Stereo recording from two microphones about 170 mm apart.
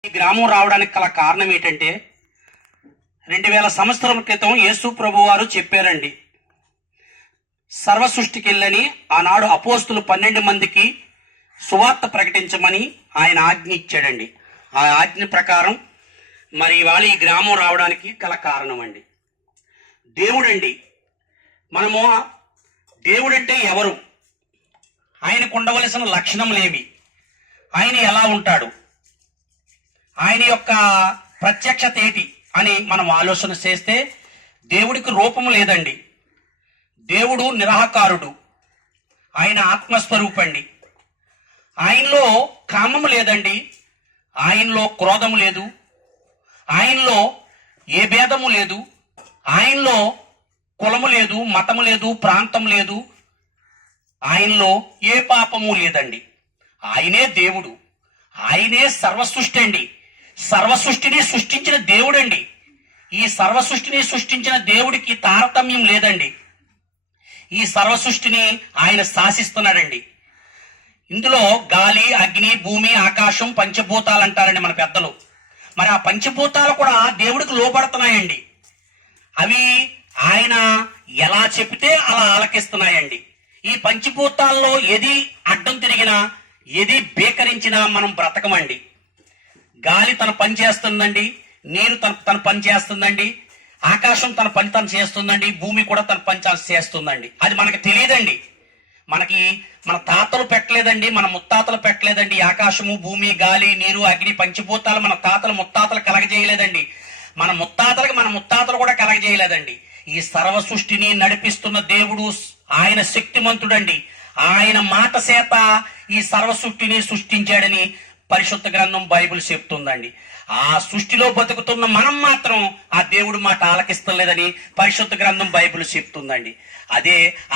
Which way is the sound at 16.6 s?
40° right (ahead or behind).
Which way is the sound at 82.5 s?
10° right (ahead or behind).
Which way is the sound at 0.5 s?
10° right (ahead or behind).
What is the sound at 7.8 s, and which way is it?
Speech, 10° right (ahead or behind).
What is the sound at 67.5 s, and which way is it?
Speech, 10° right (ahead or behind).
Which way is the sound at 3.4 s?
10° right (ahead or behind).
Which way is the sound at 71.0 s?
5° right (ahead or behind).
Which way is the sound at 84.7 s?
50° right (ahead or behind).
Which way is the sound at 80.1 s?
50° right (ahead or behind).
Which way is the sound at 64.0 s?
5° right (ahead or behind).